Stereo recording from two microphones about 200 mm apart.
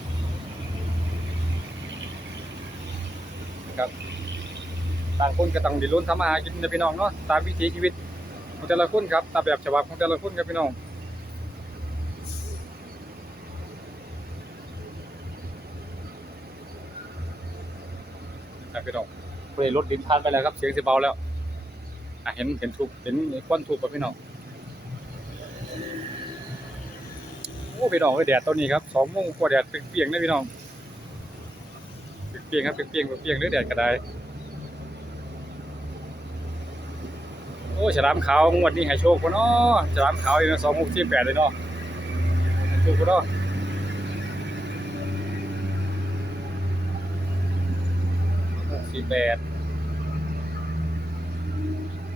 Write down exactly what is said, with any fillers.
นะครับต่างคนก็ต้องดิ้นรนทำมาหากินนะพี่น้องเนาะตามวิถีชีวิตของแต่ละคนครับตามแบบฉบับของแต่ละคนครับพี่น้องพี่น้องเพื่อรถดินผ่านไปแล้วครับเสียงสิเบาแล้วอ่ะเห็นเห็นถูกเห็นควันถูกป่ะพี่น้องโอ้พี่น้องแดดตอนนี้ครับสองโมงกว่าแดดเปรี้ยงๆนะพี่น้องเปรี้ยงครับเปรี้ยงเปรี้ยงด้วยแดดกระไดโอ้ฉลามขาวงวดนี้ให้โชคป่ะเนาะฉลามขาวอีกสองหกสี่แปดเลยเนาะโชคป่ะเนาะสี่แปด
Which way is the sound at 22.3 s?
5° right (ahead or behind).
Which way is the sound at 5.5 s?
5° right (ahead or behind).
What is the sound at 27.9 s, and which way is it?
Speech, 10° right (ahead or behind).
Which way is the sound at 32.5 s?
5° right (ahead or behind).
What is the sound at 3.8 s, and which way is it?
Speech, 10° right (ahead or behind).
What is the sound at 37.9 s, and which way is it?
Speech, 5° right (ahead or behind).